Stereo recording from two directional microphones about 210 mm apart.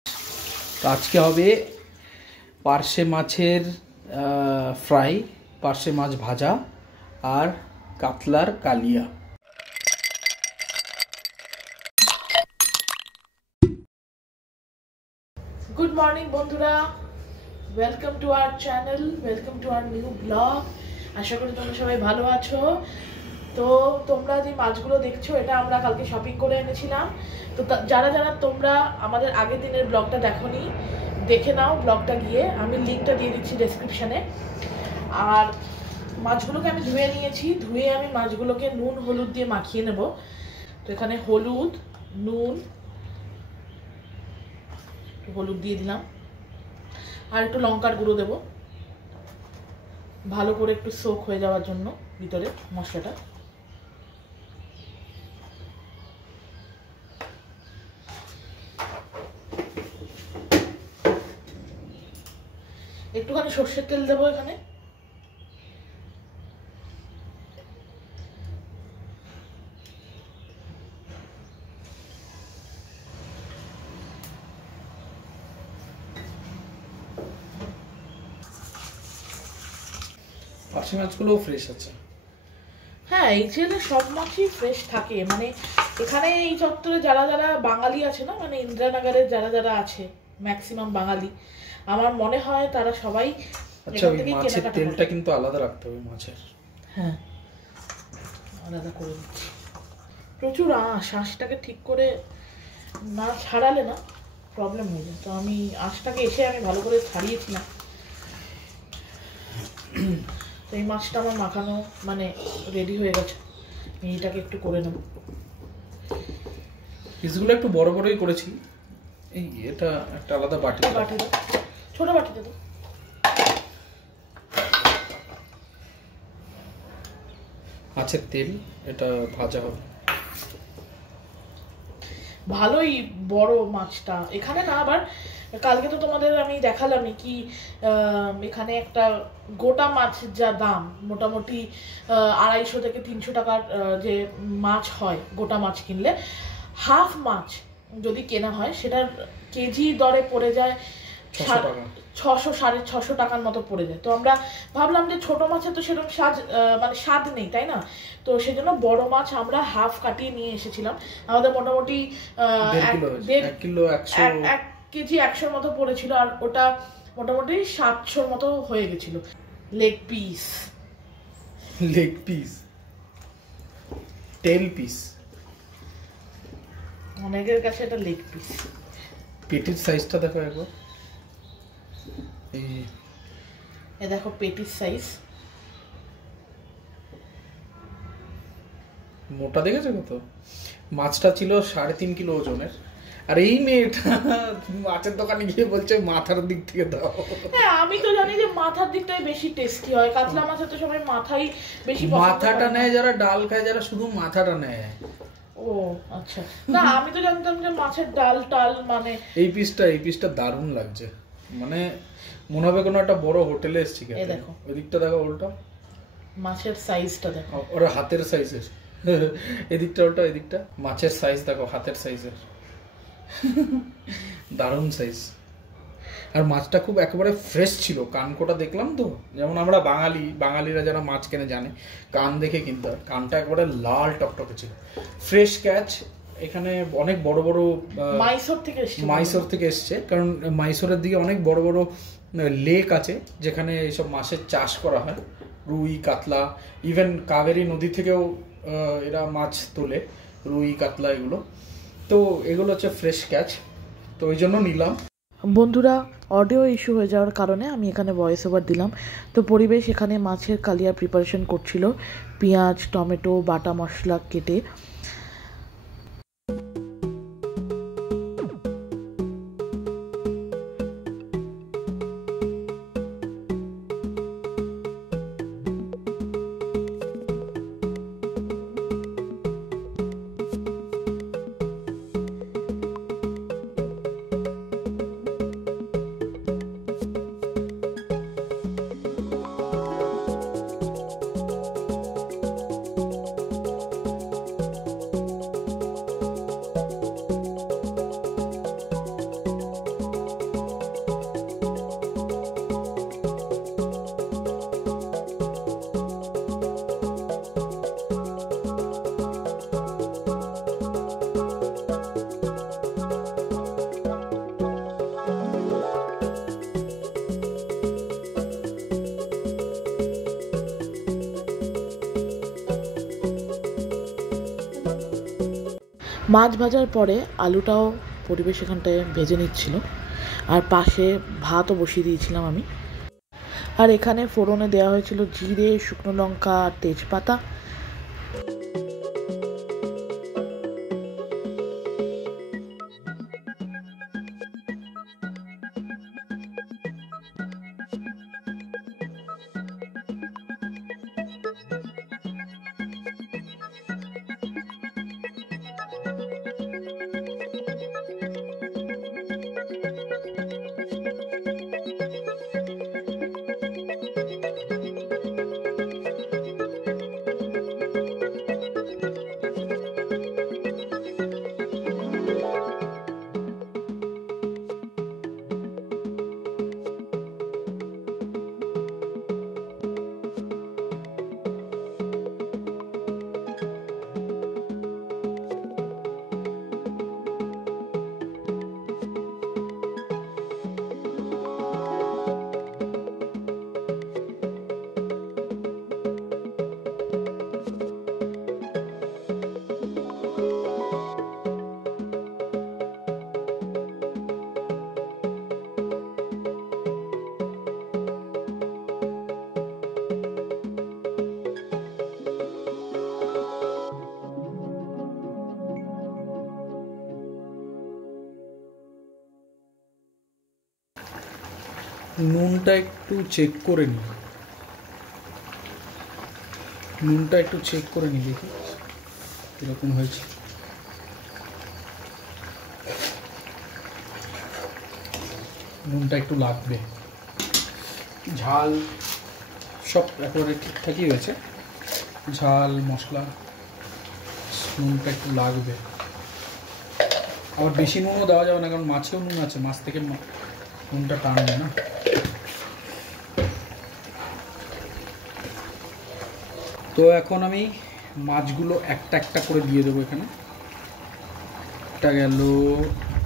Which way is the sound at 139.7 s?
30° right (ahead or behind).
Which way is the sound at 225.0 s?
45° right (ahead or behind).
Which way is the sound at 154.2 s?
25° right (ahead or behind).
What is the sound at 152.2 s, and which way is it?
A woman's voice, 25° right (ahead or behind).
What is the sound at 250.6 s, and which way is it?
Speech, 35° right (ahead or behind).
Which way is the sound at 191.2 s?
35° right (ahead or behind).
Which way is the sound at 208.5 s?
30° right (ahead or behind).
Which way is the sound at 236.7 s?
35° right (ahead or behind).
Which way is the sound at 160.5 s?
20° right (ahead or behind).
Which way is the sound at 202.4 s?
40° right (ahead or behind).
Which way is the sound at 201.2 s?
25° right (ahead or behind).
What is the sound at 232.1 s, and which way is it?
Speech, 40° right (ahead or behind).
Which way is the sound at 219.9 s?
40° right (ahead or behind).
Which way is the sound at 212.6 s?
35° right (ahead or behind).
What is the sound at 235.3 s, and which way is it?
Speech, 30° right (ahead or behind).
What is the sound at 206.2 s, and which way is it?
A woman's voice, 25° right (ahead or behind).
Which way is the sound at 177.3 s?
35° right (ahead or behind).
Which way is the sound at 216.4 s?
30° right (ahead or behind).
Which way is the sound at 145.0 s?
15° right (ahead or behind).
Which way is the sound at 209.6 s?
40° right (ahead or behind).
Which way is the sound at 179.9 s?
40° right (ahead or behind).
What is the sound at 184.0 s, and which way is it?
Speech, 25° right (ahead or behind).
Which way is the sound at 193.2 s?
40° right (ahead or behind).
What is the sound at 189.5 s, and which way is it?
Speech, 35° right (ahead or behind).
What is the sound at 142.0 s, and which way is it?
A woman's voice, 25° right (ahead or behind).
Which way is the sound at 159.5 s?
35° right (ahead or behind).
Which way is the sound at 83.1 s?
50° right (ahead or behind).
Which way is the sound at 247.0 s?
35° right (ahead or behind).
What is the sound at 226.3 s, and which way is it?
Speech, 50° right (ahead or behind).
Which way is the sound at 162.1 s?
20° right (ahead or behind).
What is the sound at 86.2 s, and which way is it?
A woman's voice, 30° right (ahead or behind).